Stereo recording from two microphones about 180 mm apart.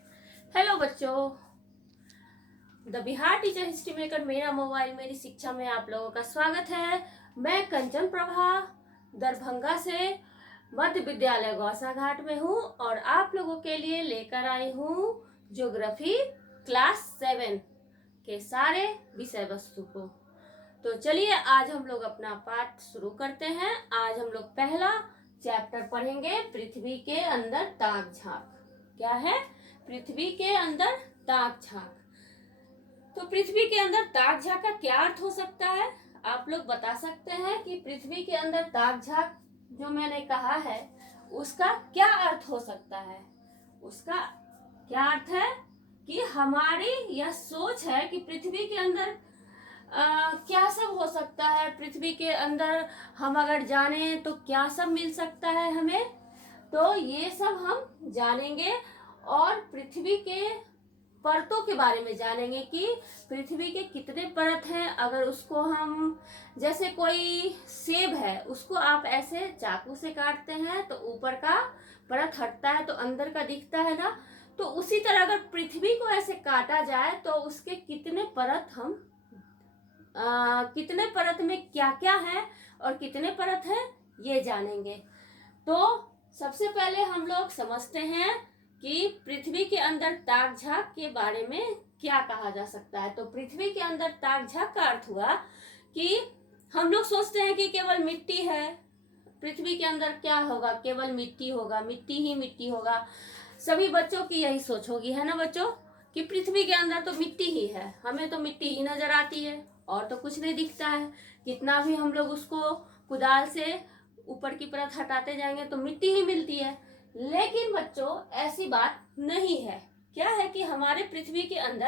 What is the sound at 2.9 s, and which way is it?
A woman's voice, 10° left (ahead or behind).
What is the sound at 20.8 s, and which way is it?
A woman's voice, centre (ahead or behind).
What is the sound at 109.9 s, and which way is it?
A woman's voice, 5° left (ahead or behind).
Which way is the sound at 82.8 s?
10° left (ahead or behind).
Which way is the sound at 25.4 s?
15° left (ahead or behind).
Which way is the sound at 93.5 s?
20° left (ahead or behind).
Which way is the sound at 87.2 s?
30° left (ahead or behind).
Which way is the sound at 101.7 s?
25° left (ahead or behind).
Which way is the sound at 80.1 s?
20° left (ahead or behind).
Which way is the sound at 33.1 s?
30° left (ahead or behind).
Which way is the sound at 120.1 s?
40° left (ahead or behind).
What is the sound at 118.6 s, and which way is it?
A woman's voice, 20° left (ahead or behind).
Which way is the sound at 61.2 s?
15° left (ahead or behind).